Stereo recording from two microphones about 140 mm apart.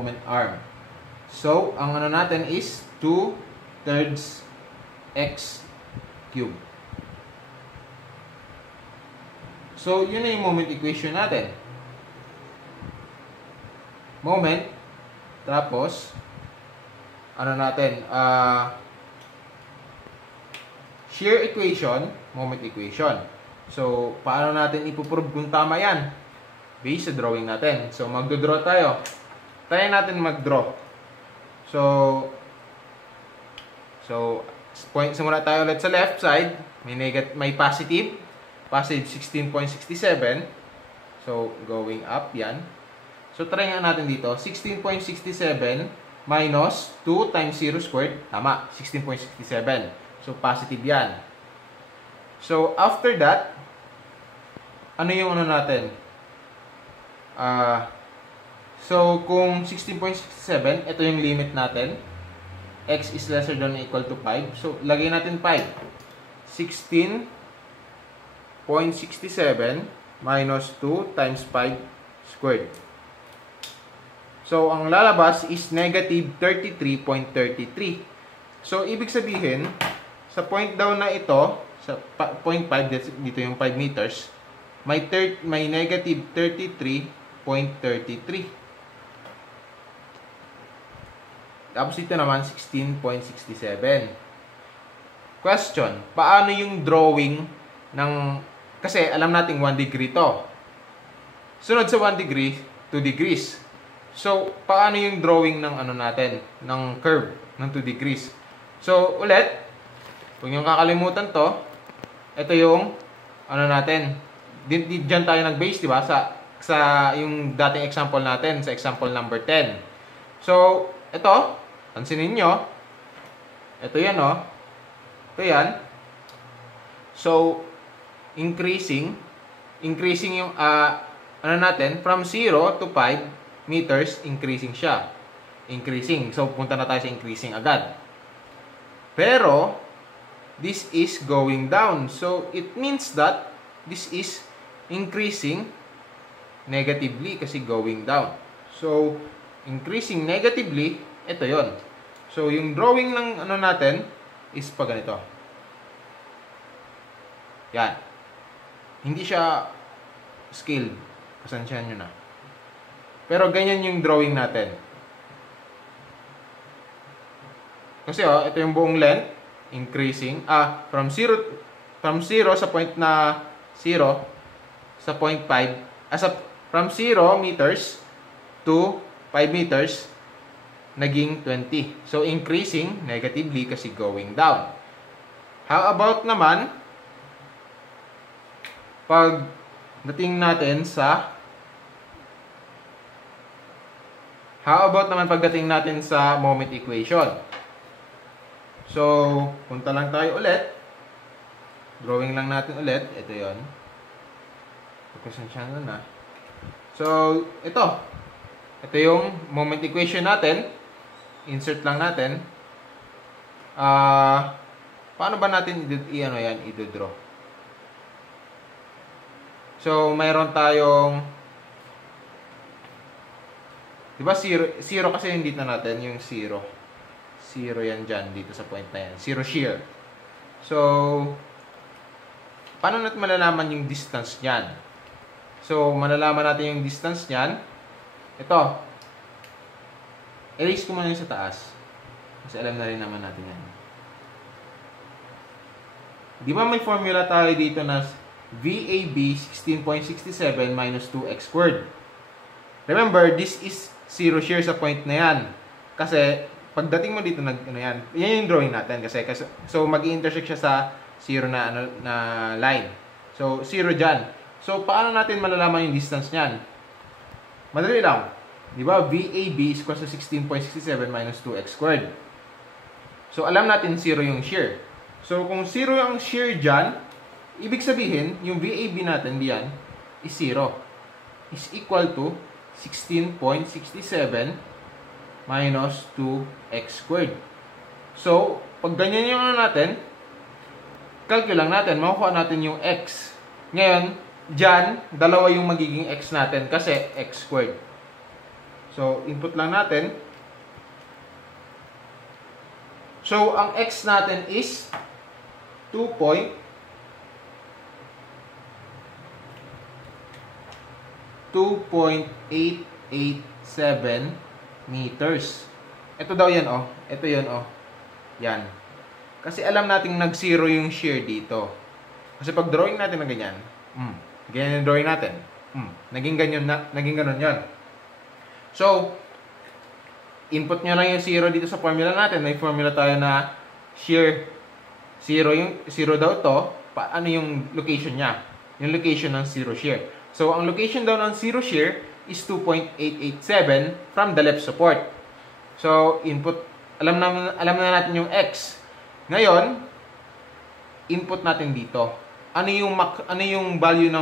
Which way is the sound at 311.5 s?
20° right (ahead or behind).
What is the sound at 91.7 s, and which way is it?
Speech, 15° left (ahead or behind).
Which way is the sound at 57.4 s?
10° right (ahead or behind).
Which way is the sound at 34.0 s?
5° right (ahead or behind).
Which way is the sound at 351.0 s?
5° right (ahead or behind).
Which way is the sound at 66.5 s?
15° right (ahead or behind).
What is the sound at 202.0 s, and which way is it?
A man's voice, 5° right (ahead or behind).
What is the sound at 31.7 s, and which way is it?
Speech, 15° right (ahead or behind).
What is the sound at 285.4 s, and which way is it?
A man's voice, 15° right (ahead or behind).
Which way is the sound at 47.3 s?
20° right (ahead or behind).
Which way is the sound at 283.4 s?
10° right (ahead or behind).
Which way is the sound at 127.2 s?
5° right (ahead or behind).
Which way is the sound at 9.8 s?
25° right (ahead or behind).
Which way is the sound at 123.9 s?
15° right (ahead or behind).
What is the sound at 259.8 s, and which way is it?
Speech, centre (ahead or behind).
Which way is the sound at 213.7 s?
10° right (ahead or behind).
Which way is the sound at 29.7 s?
10° right (ahead or behind).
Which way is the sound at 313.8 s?
20° right (ahead or behind).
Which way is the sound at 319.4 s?
10° left (ahead or behind).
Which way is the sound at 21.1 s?
25° right (ahead or behind).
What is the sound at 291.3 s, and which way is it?
A man's voice, 10° right (ahead or behind).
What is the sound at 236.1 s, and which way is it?
Speech, 5° right (ahead or behind).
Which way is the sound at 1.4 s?
25° right (ahead or behind).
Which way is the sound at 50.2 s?
10° left (ahead or behind).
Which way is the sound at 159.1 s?
Centre (ahead or behind).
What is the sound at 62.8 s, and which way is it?
Speech, 20° right (ahead or behind).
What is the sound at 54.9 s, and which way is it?
Speech, 15° right (ahead or behind).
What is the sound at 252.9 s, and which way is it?
A man's voice, 5° right (ahead or behind).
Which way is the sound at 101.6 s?
Centre (ahead or behind).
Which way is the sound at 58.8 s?
20° right (ahead or behind).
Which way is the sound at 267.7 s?
10° right (ahead or behind).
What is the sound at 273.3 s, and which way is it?
Speech, 10° right (ahead or behind).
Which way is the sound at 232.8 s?
Centre (ahead or behind).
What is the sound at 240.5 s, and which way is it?
Speech, 20° right (ahead or behind).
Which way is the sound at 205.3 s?
10° right (ahead or behind).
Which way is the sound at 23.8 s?
20° right (ahead or behind).